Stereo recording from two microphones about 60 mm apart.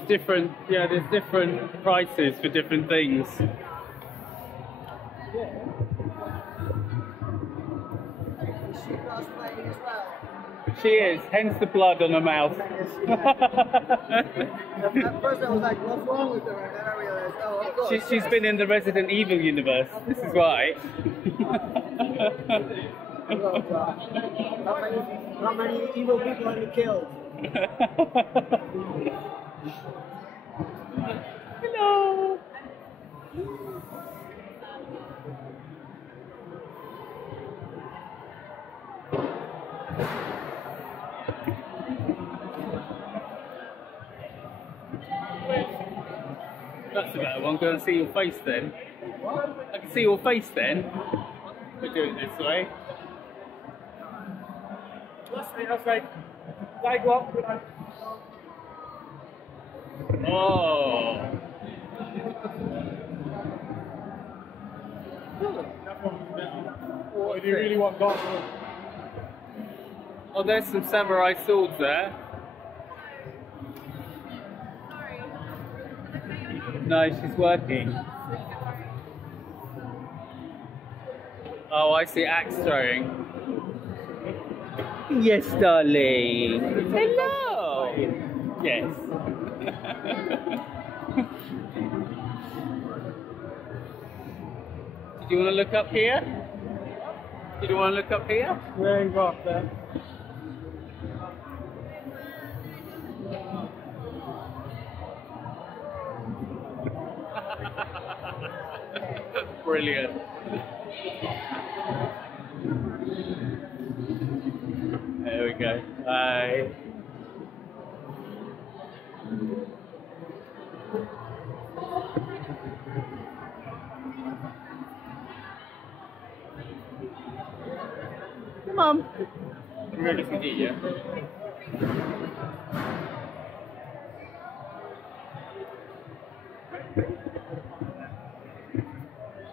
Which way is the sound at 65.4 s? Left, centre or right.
Centre.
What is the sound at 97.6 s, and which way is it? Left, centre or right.
Speech, centre.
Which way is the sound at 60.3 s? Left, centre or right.
Centre.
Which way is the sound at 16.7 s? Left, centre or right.
Centre.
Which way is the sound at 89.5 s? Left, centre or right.
Centre.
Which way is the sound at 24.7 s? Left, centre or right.
Right.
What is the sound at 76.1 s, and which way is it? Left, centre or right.
Chatter, right.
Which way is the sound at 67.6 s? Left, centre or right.
Centre.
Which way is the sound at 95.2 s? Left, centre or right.
Centre.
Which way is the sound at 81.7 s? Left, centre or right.
Centre.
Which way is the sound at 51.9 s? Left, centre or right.
Left.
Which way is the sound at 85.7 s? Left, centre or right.
Centre.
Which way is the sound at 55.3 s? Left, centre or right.
Centre.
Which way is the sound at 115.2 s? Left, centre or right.
Centre.